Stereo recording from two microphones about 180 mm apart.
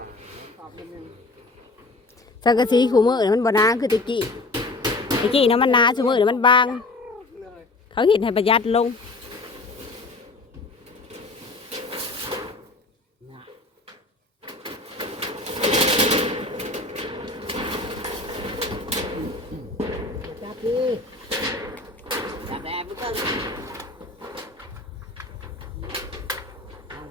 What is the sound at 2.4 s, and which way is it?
Speech, 25° left (ahead or behind).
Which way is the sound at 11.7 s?
30° right (ahead or behind).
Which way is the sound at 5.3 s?
30° left (ahead or behind).